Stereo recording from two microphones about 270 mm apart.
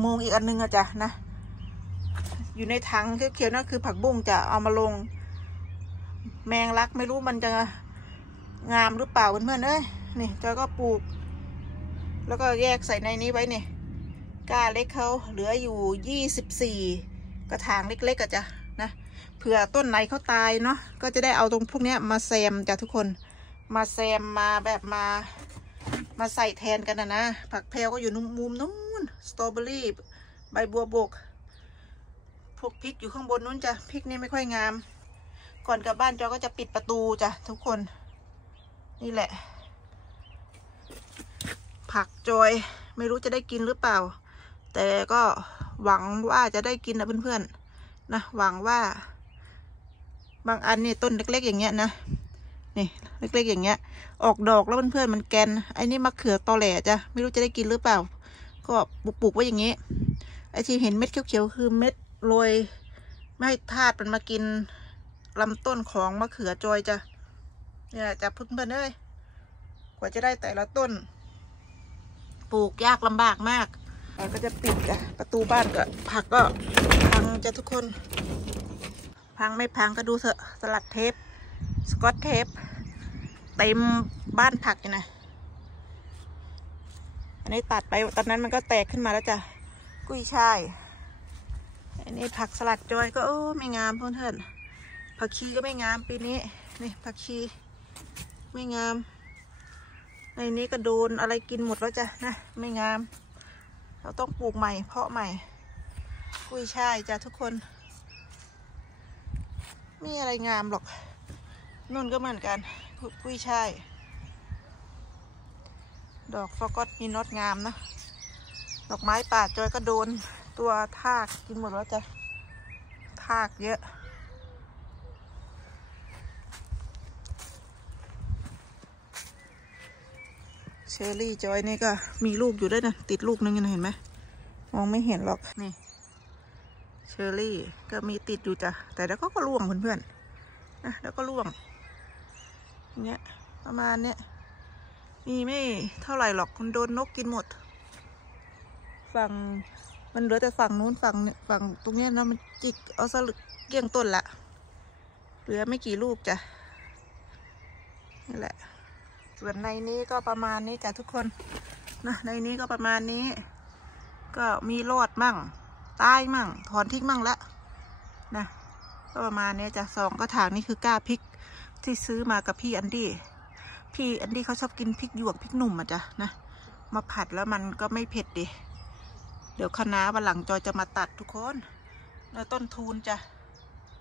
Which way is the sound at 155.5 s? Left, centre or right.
Centre.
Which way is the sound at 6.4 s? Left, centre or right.
Centre.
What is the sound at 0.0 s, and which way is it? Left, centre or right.
A woman's voice, centre.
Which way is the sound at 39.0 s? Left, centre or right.
Centre.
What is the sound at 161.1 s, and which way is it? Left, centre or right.
Speech, centre.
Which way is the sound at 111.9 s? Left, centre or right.
Centre.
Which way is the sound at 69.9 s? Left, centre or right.
Centre.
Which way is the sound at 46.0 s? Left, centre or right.
Centre.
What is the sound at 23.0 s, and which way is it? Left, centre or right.
A woman's voice, centre.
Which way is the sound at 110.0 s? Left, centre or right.
Centre.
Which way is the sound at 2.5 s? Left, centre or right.
Centre.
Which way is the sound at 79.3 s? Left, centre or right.
Centre.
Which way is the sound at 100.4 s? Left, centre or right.
Centre.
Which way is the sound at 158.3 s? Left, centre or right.
Centre.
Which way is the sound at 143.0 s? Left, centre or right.
Centre.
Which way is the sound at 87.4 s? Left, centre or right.
Centre.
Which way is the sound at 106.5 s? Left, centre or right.
Centre.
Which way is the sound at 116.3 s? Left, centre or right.
Centre.